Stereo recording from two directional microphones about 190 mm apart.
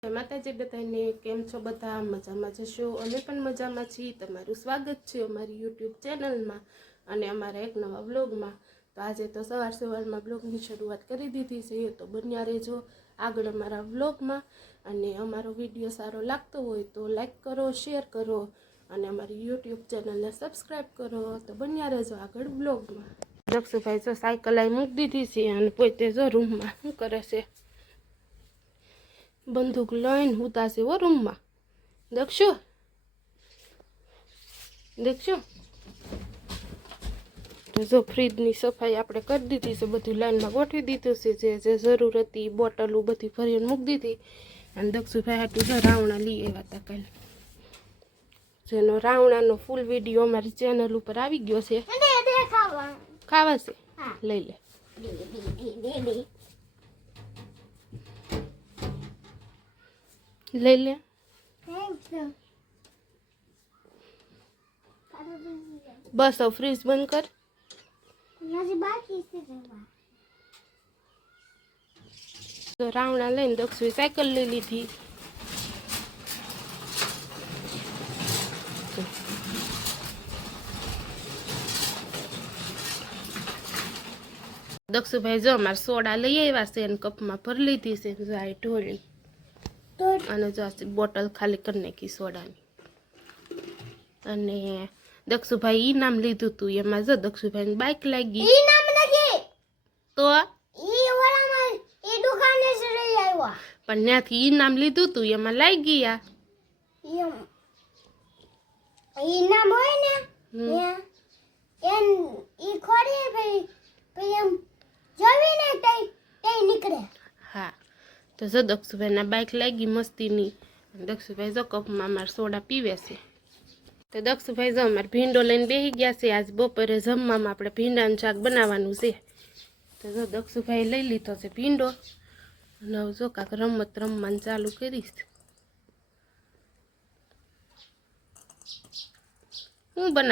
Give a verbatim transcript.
માતાજી બધાને કેમ છો? બધા મજામાં જશો? અમે પણ મજામાં છીએ. તમારું સ્વાગત છે અમારી યુટ્યુબ ચેનલમાં અને અમારા એક નવા બ્લોગમાં. તો આજે તો સવાર સવારમાં બ્લોગની શરૂઆત કરી દીધી છે, તો બન્યા રહેજો આગળ અમારા બ્લોગમાં. અને અમારો વિડીયો સારો લાગતો હોય તો લાઈક કરો, શેર કરો અને અમારી યુટ્યુબ ચેનલને સબસ્ક્રાઈબ કરો. તો બન્યા રહેજો આગળ બ્લોગમાં. જક્ષુભાઈ જો સાયકલ આવી મૂકી દીધી છે અને પોતે જો રૂમમાં શું કરે છે, બંદૂક લઈને હુતા છે હો રૂમમાં. દક્ષુ દક્ષુ તો જો ફ્રીજની સફાઈ આપણે કરી દીધી છે, બધું લાઈનમાં ગોઠવી દીધું છે. જે જે જરૂર હતી બોટલો બધી ભરીને મૂકી દીધી. અને દક્ષુભાઈ હાટું જો રાવણા લઈ આવ્યા હતા કાલે, જેનો રાવણાનો ફૂલ વિડીયો અમારી ચેનલ ઉપર આવી ગયો છે. ખાવા છે લઈ લે. લઈ લે. બસ હવે ફ્રીજ બંધ કર. તો રાવણા લઈને દક્ષુએ સાયકલ લઈ લીધી. દક્ષુભાઈ જો અમારે સોડા લઈ આવ્યા છે અને કપમાં ભરી લીધી છે. જાય ઢોળી અને જો બોટલ ખાલી કરી નાખી સોડાની. અને દક્ષુભાઈ ઈનામ લીધું હતું, એમાં જો દક્ષુભાઈ બાઇક લાગી. ઈનામ નથી તો ઈ ઓલામાં એ દુકાને જ લઈ આવ્યા, પણ ત્યાંથી ઈનામ લીધું હતું એમાં લાગી ગયા. ઈનામ હોય ને એમ ઈ ખોરી ભાઈ ભાઈ એમ જવીને તઈ તઈ નીકળે. હા તો જો દક્ષુભાઈના બાઇક લાગી મસ્તીની. દક્ષુભાઈ જો કપમાં અમારે સોડા પીવે છે. તો દક્ષુભાઈ જો અમારે ભીંડો લઈને બેસી ગયા છે. આજ બપોરે જમવામાં આપણે ભીંડાનું શાક બનાવવાનું છે. તો જો દક્ષુભાઈ લઈ લીધો છે ભીંડો અને હવે જો કાંક રમત રમવાનું ચાલુ કરીશ. હું બના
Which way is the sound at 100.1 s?
Centre (ahead or behind).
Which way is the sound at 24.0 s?
5° left (ahead or behind).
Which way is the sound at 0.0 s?
15° right (ahead or behind).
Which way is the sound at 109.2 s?
20° left (ahead or behind).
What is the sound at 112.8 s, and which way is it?
A child's voice, 20° left (ahead or behind).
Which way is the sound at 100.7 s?
15° left (ahead or behind).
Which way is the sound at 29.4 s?
5° right (ahead or behind).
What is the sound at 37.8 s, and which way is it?
A woman's voice, 10° left (ahead or behind).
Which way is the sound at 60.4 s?
Centre (ahead or behind).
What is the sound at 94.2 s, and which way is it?
A woman's voice, 5° left (ahead or behind).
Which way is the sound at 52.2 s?
10° left (ahead or behind).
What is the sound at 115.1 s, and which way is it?
A child's voice, 10° left (ahead or behind).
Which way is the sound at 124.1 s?
5° left (ahead or behind).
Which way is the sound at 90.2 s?
Centre (ahead or behind).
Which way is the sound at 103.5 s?
Centre (ahead or behind).